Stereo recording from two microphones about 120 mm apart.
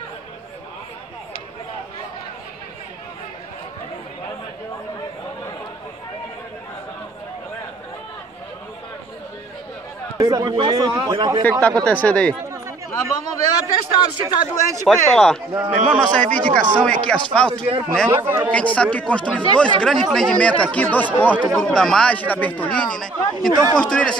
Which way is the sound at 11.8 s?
15° left (ahead or behind).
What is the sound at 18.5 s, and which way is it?
Speech, 10° left (ahead or behind).